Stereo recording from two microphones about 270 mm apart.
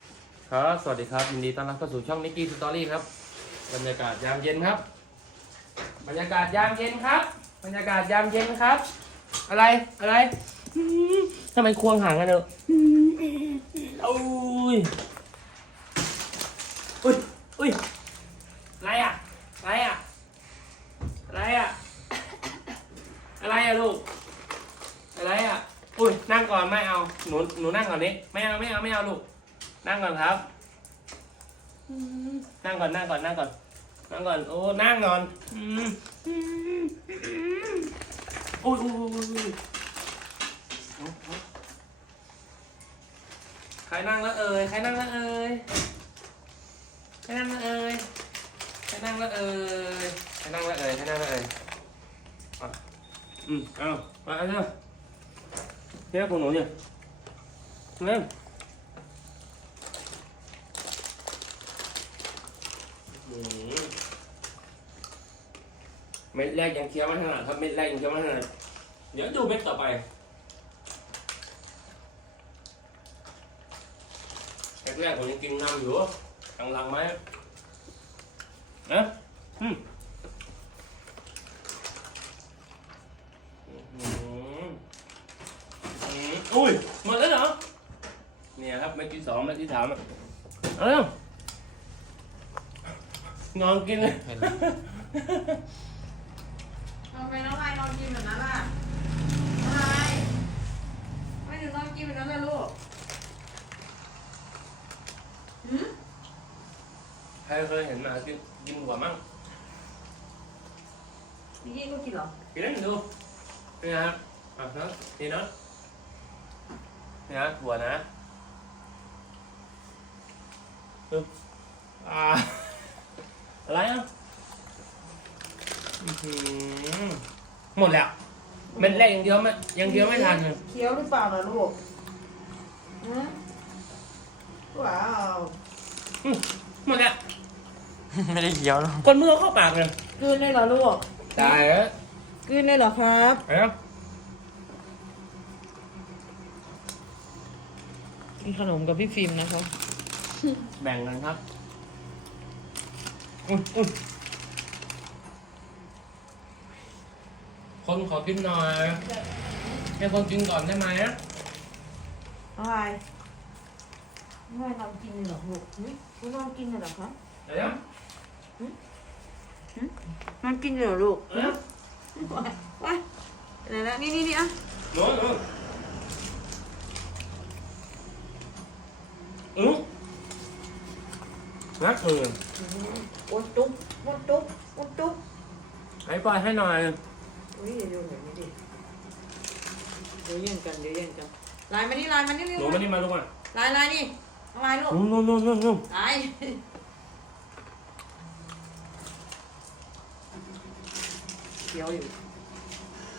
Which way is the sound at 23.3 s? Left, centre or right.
Centre.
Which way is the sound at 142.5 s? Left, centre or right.
Left.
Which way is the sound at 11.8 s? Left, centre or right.
Centre.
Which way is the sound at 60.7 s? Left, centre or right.
Centre.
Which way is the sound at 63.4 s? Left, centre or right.
Left.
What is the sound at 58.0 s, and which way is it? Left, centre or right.
Speech, centre.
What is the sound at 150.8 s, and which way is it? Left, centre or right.
Speech, centre.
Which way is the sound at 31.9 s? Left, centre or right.
Centre.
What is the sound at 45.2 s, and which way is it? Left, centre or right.
Drawer open or close, centre.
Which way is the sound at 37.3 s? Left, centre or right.
Centre.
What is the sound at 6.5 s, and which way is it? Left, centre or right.
Speech, centre.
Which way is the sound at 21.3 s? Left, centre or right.
Centre.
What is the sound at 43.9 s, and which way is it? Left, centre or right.
Speech, centre.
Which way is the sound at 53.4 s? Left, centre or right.
Centre.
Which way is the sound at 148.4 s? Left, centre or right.
Left.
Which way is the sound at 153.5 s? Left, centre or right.
Right.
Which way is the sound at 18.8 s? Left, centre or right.
Centre.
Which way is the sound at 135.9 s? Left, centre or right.
Right.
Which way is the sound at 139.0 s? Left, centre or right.
Right.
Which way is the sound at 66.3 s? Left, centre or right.
Left.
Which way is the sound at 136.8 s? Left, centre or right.
Right.